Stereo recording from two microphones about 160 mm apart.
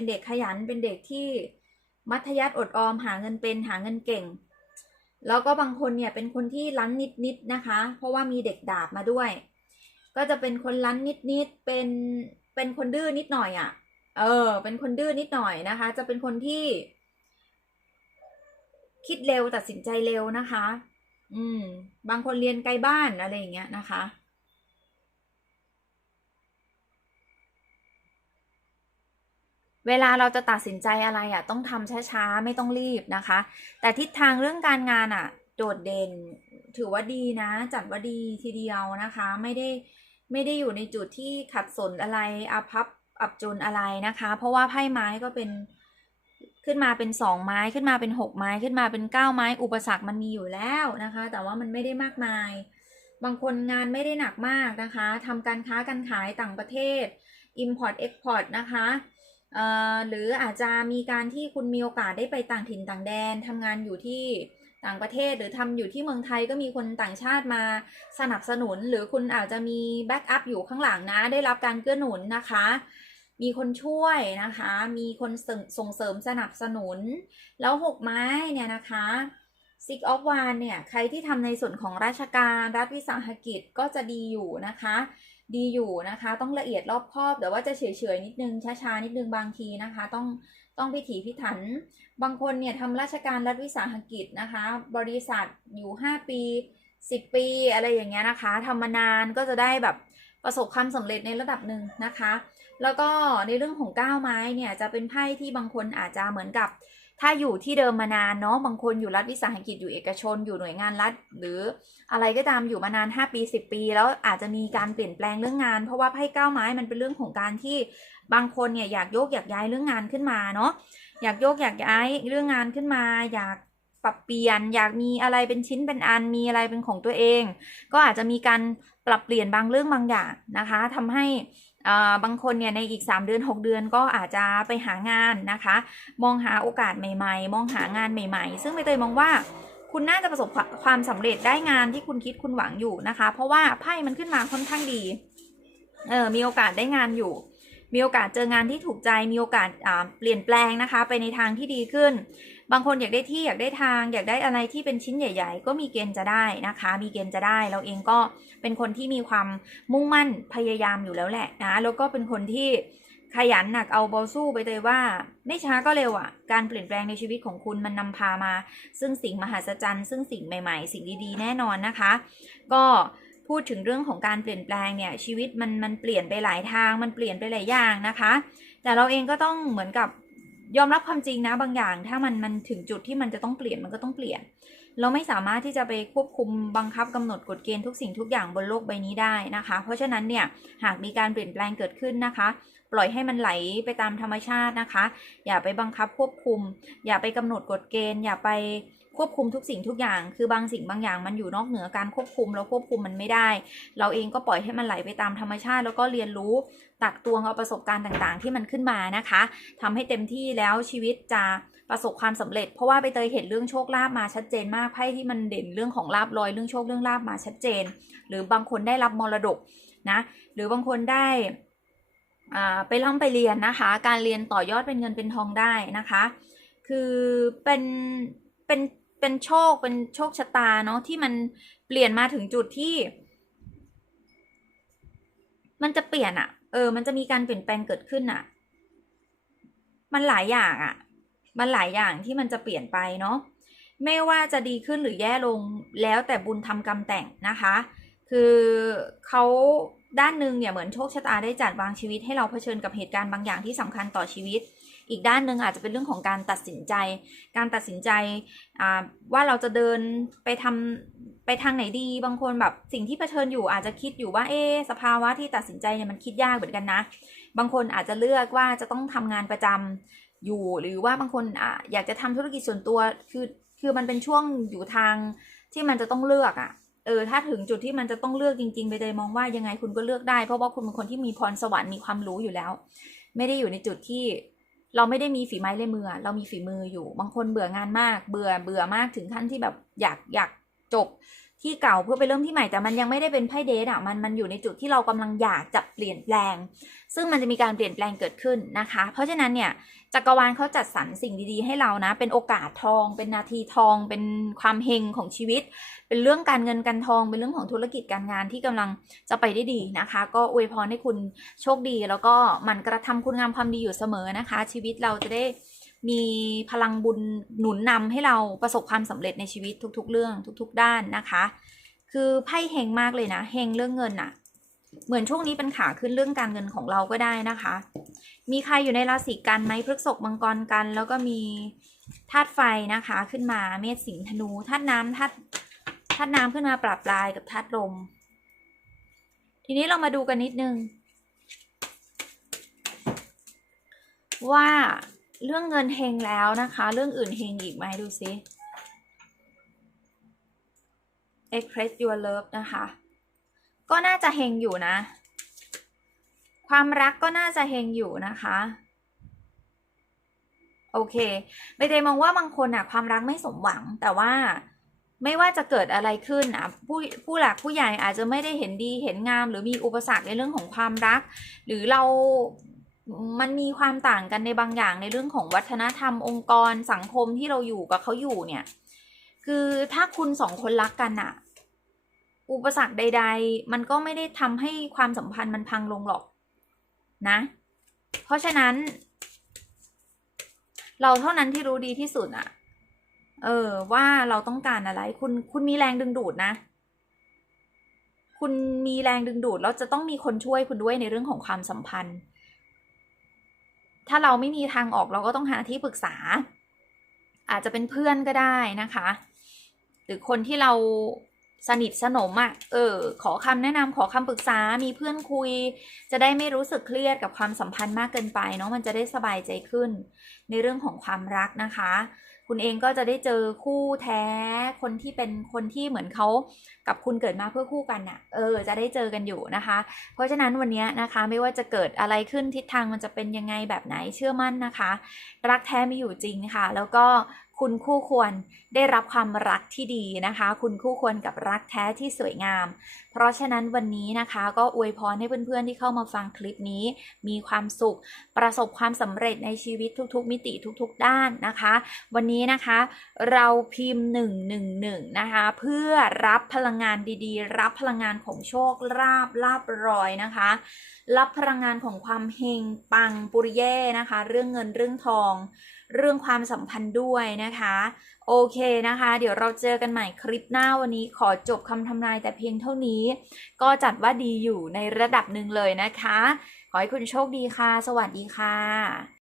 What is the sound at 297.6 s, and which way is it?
A woman's voice, centre (ahead or behind).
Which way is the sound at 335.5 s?
Centre (ahead or behind).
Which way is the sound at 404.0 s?
5° left (ahead or behind).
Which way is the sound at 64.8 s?
20° left (ahead or behind).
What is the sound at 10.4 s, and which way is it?
A woman's voice, 20° left (ahead or behind).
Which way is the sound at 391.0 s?
5° left (ahead or behind).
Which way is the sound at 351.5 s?
10° left (ahead or behind).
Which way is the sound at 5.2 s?
20° left (ahead or behind).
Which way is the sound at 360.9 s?
10° left (ahead or behind).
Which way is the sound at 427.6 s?
25° left (ahead or behind).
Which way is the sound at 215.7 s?
5° left (ahead or behind).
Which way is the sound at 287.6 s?
20° left (ahead or behind).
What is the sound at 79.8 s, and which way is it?
A woman's voice, 20° left (ahead or behind).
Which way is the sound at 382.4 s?
10° left (ahead or behind).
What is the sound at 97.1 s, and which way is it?
A woman's voice, 25° left (ahead or behind).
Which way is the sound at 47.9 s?
Centre (ahead or behind).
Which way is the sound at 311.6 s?
5° left (ahead or behind).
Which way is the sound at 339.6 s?
Centre (ahead or behind).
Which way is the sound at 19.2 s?
10° left (ahead or behind).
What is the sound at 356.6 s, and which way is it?
Speech, 10° left (ahead or behind).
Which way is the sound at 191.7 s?
10° left (ahead or behind).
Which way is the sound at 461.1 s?
15° right (ahead or behind).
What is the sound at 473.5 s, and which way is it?
A woman's voice, centre (ahead or behind).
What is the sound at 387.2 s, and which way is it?
A woman's voice, 10° left (ahead or behind).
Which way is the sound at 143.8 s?
5° left (ahead or behind).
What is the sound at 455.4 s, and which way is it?
A woman's voice, 10° left (ahead or behind).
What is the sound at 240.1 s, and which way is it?
Speech, 10° left (ahead or behind).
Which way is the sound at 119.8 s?
15° left (ahead or behind).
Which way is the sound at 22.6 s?
10° left (ahead or behind).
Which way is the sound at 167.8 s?
10° left (ahead or behind).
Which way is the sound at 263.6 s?
10° left (ahead or behind).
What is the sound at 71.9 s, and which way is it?
A woman's voice, 20° left (ahead or behind).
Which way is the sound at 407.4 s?
Centre (ahead or behind).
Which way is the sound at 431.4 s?
15° left (ahead or behind).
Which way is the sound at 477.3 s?
15° left (ahead or behind).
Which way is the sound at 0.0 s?
15° left (ahead or behind).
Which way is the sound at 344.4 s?
5° left (ahead or behind).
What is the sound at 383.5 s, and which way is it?
A woman's voice, centre (ahead or behind).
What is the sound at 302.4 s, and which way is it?
A woman's voice, 15° left (ahead or behind).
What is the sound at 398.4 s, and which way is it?
A woman's voice, 10° left (ahead or behind).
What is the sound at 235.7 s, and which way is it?
Speech, 5° left (ahead or behind).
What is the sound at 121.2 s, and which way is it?
A woman's voice, 10° right (ahead or behind).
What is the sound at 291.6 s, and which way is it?
A woman's voice, 10° left (ahead or behind).